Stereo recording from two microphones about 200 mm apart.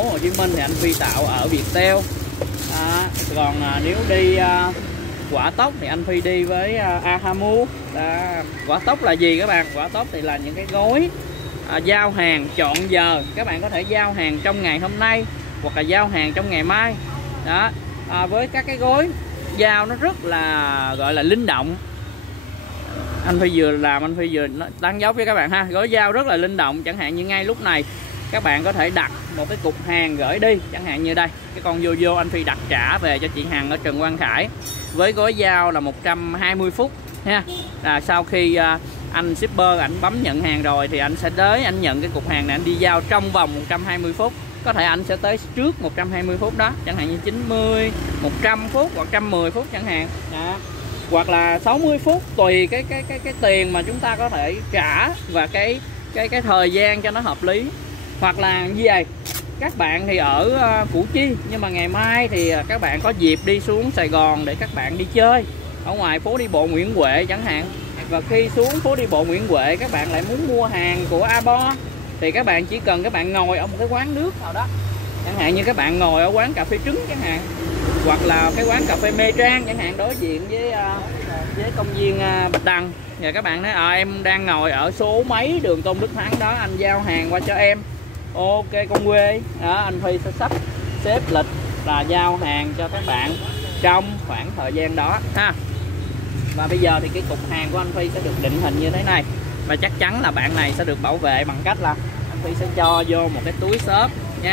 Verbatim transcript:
Hồ Chí Minh thì anh Phi tạo ở Viettel. À, còn à, nếu đi à, Quả Tốc thì anh Phi đi với à, Ahamu. À, Quả Tốc là gì các bạn? Quả Tốc thì là những cái gói à, giao hàng chọn giờ. Các bạn có thể giao hàng trong ngày hôm nay hoặc là giao hàng trong ngày mai. Đó, à, với các cái gói giao nó rất là gọi là linh động. Anh Phi vừa làm anh Phi vừa đánh dấu với các bạn ha. Gói giao rất là linh động, chẳng hạn như ngay lúc này các bạn có thể đặt một cái cục hàng gửi đi, chẳng hạn như đây cái con vô vô anh Phi đặt trả về cho chị Hằng ở Trần Quang Khải với gói giao là một trăm hai mươi phút ha. Là sau khi uh, anh shipper ảnh bấm nhận hàng rồi thì anh sẽ tới anh nhận cái cục hàng này, anh đi giao trong vòng một trăm hai mươi phút. Có thể anh sẽ tới trước một trăm hai mươi phút đó, chẳng hạn như chín mươi, một trăm phút hoặc một trăm mười phút chẳng hạn. Đó. Hoặc là sáu mươi phút, tùy cái cái cái cái tiền mà chúng ta có thể trả và cái cái cái thời gian cho nó hợp lý. Hoặc là như vậy, các bạn thì ở uh, Củ Chi nhưng mà ngày mai thì uh, các bạn có dịp đi xuống Sài Gòn để các bạn đi chơi ở ngoài phố đi bộ Nguyễn Huệ chẳng hạn. Và khi xuống phố đi bộ Nguyễn Huệ các bạn lại muốn mua hàng của Abo thì các bạn chỉ cần các bạn ngồi ở một cái quán nước nào đó, chẳng hạn như các bạn ngồi ở quán cà phê trứng chẳng hạn, hoặc là cái quán cà phê Mê Trang chẳng hạn, đối diện với uh, với công viên uh, Bạch Đằng. Và các bạn nói à, em đang ngồi ở số mấy đường Tôn Đức Thắng đó, anh giao hàng qua cho em. Ok con quê đó, anh Phi sẽ sắp xếp lịch là giao hàng cho các bạn trong khoảng thời gian đó ha. Và bây giờ thì cái cục hàng của anh Phi sẽ được định hình như thế này, và chắc chắn là bạn này sẽ được bảo vệ bằng cách là anh Phi sẽ cho vô một cái túi xốp nha.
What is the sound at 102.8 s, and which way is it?
Speech, 20° left (ahead or behind).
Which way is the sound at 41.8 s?
60° left (ahead or behind).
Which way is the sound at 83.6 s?
55° left (ahead or behind).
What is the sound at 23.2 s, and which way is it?
Speech, 55° left (ahead or behind).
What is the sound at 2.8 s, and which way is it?
Speech, 40° left (ahead or behind).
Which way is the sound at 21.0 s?
55° left (ahead or behind).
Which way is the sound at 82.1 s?
45° left (ahead or behind).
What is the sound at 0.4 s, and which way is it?
Speech, 55° left (ahead or behind).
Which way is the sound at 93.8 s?
45° left (ahead or behind).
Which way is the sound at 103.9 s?
55° left (ahead or behind).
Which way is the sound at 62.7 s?
45° left (ahead or behind).